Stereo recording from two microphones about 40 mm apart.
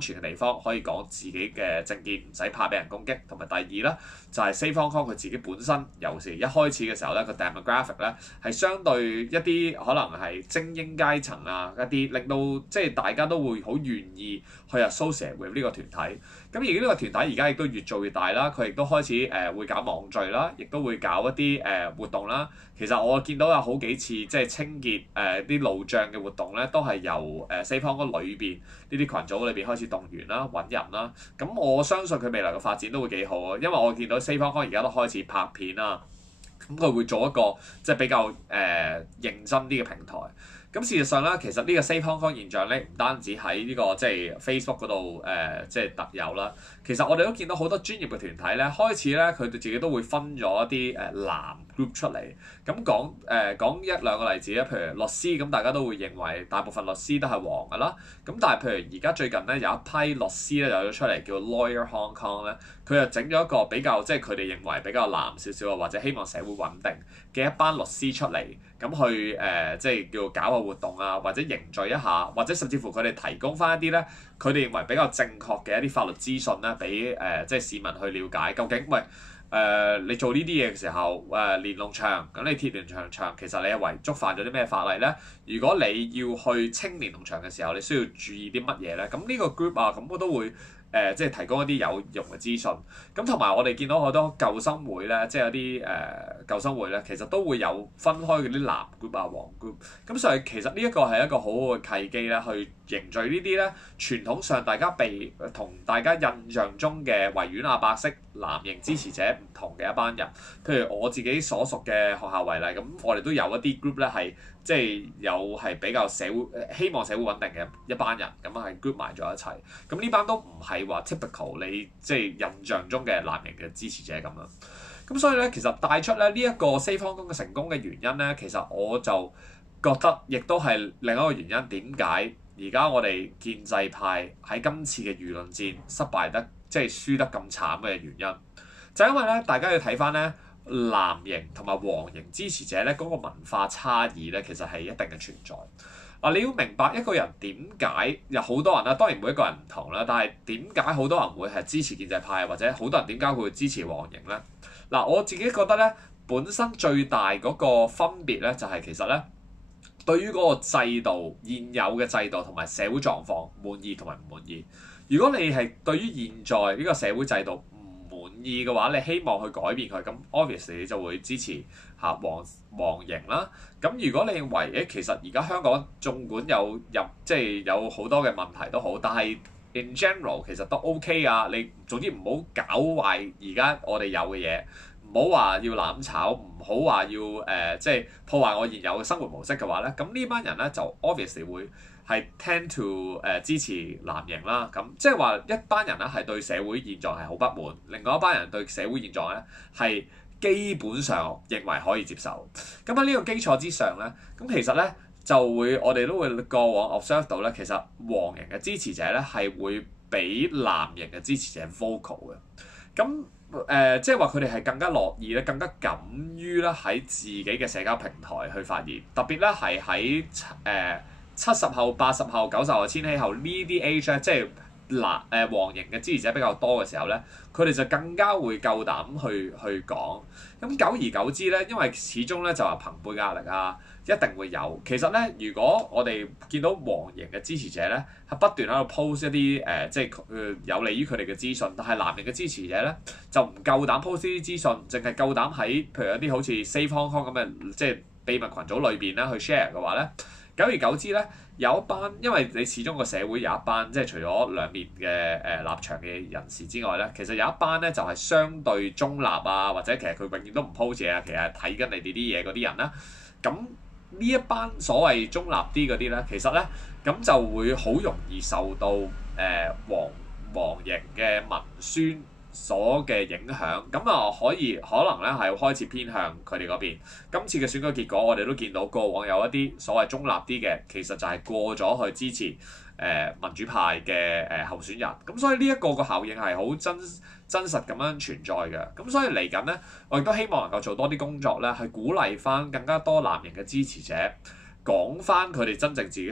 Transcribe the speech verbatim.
全嘅地方，可以講自己嘅政見，唔使怕俾人攻擊。同埋第二啦，就係西方康佢自己本身，尤其一開始嘅時候咧，個 demographic 咧係相對一啲可能係精英階層啊，一啲令到即係大家都會好願意去 associate with 呢個團體。咁而呢個團體而家亦都越做越大啦，佢亦都開始誒、呃、會搞網聚啦，亦都會搞一啲誒、呃、活動啦。其實我見到有好幾次即係清潔誒啲、呃、路障嘅活動咧，都係由誒、呃、西方嗰裏邊呢啲群組裏邊開始動員啦、揾人啦。咁我相信佢未來嘅發展都會幾好啊，因為我見到西方康而家都開始拍片啦，咁佢會做一個即係比較誒、呃、認真啲嘅平台。咁事實上咧，其實呢個 Safe Hong Kong 現象咧，唔單止喺呢、這個即係 Facebook 嗰度誒，即係特有啦。其實我哋都見到好多專業嘅團體咧，開始咧佢哋自己都會分咗一啲誒藍 group 出嚟。咁講誒講一兩個例子咧，譬如律師，咁大家都會認為大部分律師都係黃㗎啦。咁但係譬如而家最近咧有一批律師咧有咗出嚟叫 Lawyer Hong Kong 咧，佢又整咗一個比較即係佢哋認為比較藍少少啊，或者希望社會穩定嘅一班律師出嚟，咁去誒、呃、即係叫搞個活動啊，或者凝聚一下，或者甚至乎佢哋提供翻一啲咧，佢哋認為比較正確嘅一啲法律資訊咧，俾誒、呃、即係市民去了解究竟喂誒、呃、你做呢啲嘢嘅時候誒、呃、連儂牆咁你鐵連儂牆，其實你係違觸犯咗啲咩法例咧？如果你要去清連儂牆嘅時候，你需要注意啲乜嘢咧？咁呢個 group 啊，咁我都會。誒、呃、即係提供一啲有用嘅資訊，咁同埋我哋見到好多救生會咧，即係有啲誒、呃、救生會咧，其實都會有分開嗰啲藍 group 啊、黃 group，咁所以其實呢一個係一個好好嘅契機咧，去凝聚呢啲咧傳統上大家被同大家印象中嘅維園阿伯式藍營支持者唔同嘅一班人。譬如我自己所屬嘅學校為例，咁我哋都有一啲 group 咧係即係有係比較社會希望社會穩定嘅一班人，咁係 group 埋咗一齊。咁呢班都唔係話 typical 你即係印象中嘅藍營嘅支持者咁樣。咁所以咧，其實帶出咧呢一個 Safe Hong Kong嘅成功嘅原因咧，其實我就覺得亦都係另一個原因，點解而家我哋建制派喺今次嘅輿論戰失敗得即係輸得咁慘嘅原因，就係因為咧大家要睇翻咧藍營同埋黃營支持者咧嗰個文化差異咧，其實係一定嘅存在。嗱，你要明白一個人點解有好多人啦，當然每一個人唔同啦，但係點解好多人會係支持建制派，或者好多人點解會支持黃營咧？嗱，我自己覺得咧，本身最大嗰個分別咧，就係其實咧，對於嗰個制度現有嘅制度同埋社會狀況滿意同埋唔滿意。如果你係對於現在呢個社會制度唔滿意嘅話，你希望去改變佢，咁 obviously 你就會支持嚇黃黃營啦。咁如果你認為誒其實而家香港縱管有入即係有好多嘅問題都好，但係 in general 其實都 OK 啊。你總之唔好搞壞而家我哋有嘅嘢，唔好話要攬炒，唔好話要誒、呃、即係破壞我現有嘅生活模式嘅話咧，咁呢班人咧就 obviously 會係 tend to 誒、呃、支持藍營啦。咁即係話一班人咧係對社會現狀係好不滿，另外一班人對社會現狀咧係基本上認為可以接受。咁喺呢個基礎之上咧，咁其實咧就會我哋都會過往 observe 到咧，其實黃營嘅支持者咧係會比藍營嘅支持者 vocal 嘅。咁誒、呃，即係話佢哋係更加樂意咧，更加敢於咧喺自己嘅社交平台去發言，特別咧係喺誒七十後、八十後、九十後、千禧後呢啲 age 咧，即係藍誒黃營嘅支持者比較多嘅時候咧，佢哋就更加會夠膽去去講。咁久而久之咧，因為始終咧就話朋輩壓力啊，一定會有。其實咧，如果我哋見到黃營嘅支持者咧係不斷喺度 post 一啲誒、呃，即係佢、呃、有利於佢哋嘅資訊，但係藍營嘅支持者咧就唔夠膽 post 呢啲資訊，淨係夠膽喺譬如一啲好似 Safe Hong Kong 咁嘅即係秘密群組裏邊咧去 share 嘅話咧，久而久之咧有一班，因為你始終個社會有一班即係除咗兩面嘅誒、呃、立場嘅人士之外咧，其實有一班咧就係、是、相對中立啊，或者其實佢永遠都唔 post 嘢啊，其實係睇緊你哋啲嘢嗰啲人啦。咁呢一班所謂中立啲嗰啲咧，其實咧咁就會好容易受到誒、呃、黃黃營嘅文宣所嘅影響，咁啊可以可能咧係開始偏向佢哋嗰邊。今次嘅選舉結果，我哋都見到過往有一啲所謂中立啲嘅，其實就係過咗去支持誒、呃、民主派嘅誒、呃、候選人。咁所以呢一個個效應係好真真實咁樣存在嘅。咁所以嚟緊咧，我亦都希望能夠做多啲工作咧，去鼓勵翻更加多藍營嘅支持者講翻佢哋真正自己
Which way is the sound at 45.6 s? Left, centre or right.
Centre.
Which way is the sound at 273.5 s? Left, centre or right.
Centre.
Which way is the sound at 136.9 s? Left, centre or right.
Centre.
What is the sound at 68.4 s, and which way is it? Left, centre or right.
Speech, centre.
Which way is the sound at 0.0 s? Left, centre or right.
Centre.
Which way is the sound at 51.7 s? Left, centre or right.
Centre.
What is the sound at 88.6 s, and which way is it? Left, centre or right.
Speech, centre.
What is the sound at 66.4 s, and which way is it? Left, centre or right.
Speech, centre.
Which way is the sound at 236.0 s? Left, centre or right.
Centre.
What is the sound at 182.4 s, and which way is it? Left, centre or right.
Speech, centre.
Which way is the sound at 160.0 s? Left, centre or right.
Centre.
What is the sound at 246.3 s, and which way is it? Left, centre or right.
Speech, centre.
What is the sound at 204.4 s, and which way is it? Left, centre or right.
Speech, centre.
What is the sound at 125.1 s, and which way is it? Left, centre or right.
Speech, centre.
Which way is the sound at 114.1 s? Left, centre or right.
Centre.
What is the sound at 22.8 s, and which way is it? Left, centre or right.
Speech, centre.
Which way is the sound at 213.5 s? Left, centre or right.
Centre.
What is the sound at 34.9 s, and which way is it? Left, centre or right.
Speech, centre.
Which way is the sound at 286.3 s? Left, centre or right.
Centre.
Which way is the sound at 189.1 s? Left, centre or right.
Centre.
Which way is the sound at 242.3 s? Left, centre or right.
Centre.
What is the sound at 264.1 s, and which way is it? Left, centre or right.
Speech, centre.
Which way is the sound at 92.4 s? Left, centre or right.
Centre.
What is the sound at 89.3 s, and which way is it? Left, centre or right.
Speech, centre.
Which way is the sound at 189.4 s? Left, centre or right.
Centre.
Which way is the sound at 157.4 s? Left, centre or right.
Centre.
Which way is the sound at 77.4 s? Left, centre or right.
Centre.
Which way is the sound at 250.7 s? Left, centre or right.
Centre.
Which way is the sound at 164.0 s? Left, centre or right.
Right.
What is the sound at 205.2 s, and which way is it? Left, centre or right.
Speech, centre.